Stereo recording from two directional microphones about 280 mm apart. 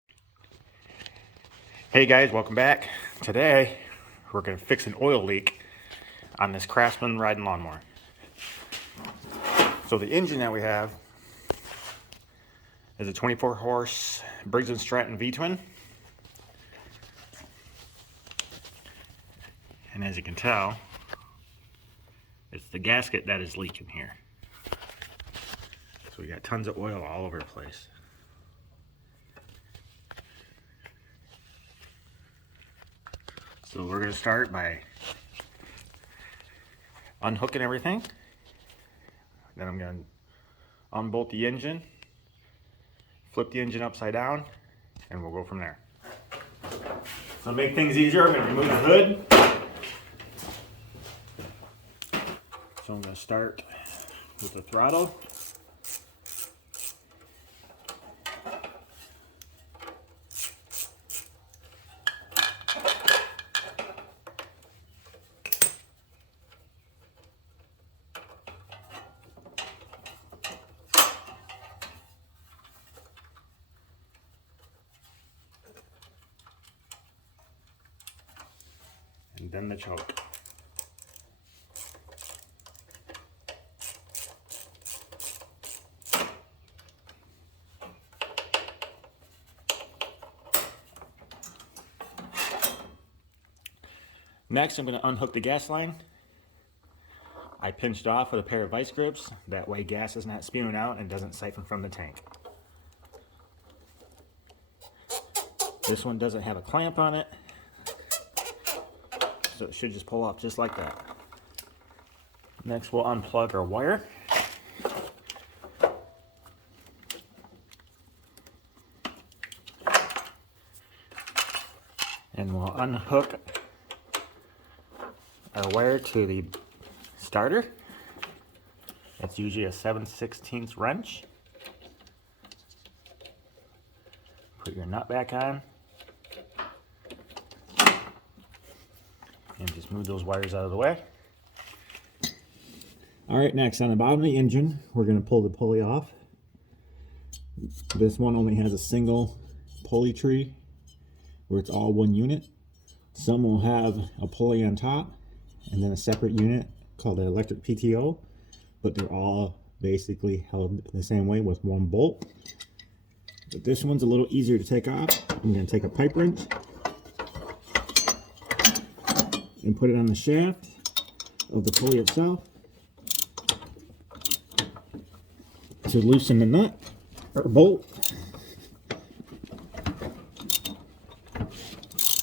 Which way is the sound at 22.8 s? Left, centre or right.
Centre.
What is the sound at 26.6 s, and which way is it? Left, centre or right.
Speech, centre.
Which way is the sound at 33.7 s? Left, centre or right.
Centre.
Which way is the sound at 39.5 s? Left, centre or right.
Centre.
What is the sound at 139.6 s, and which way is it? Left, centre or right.
Speech, centre.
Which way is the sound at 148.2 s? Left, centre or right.
Right.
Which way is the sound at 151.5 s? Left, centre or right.
Right.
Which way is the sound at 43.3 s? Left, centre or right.
Centre.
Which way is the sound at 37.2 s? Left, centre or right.
Centre.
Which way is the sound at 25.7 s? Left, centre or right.
Centre.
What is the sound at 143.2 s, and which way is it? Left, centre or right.
Speech, right.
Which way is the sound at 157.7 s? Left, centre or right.
Right.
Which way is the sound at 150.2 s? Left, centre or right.
Right.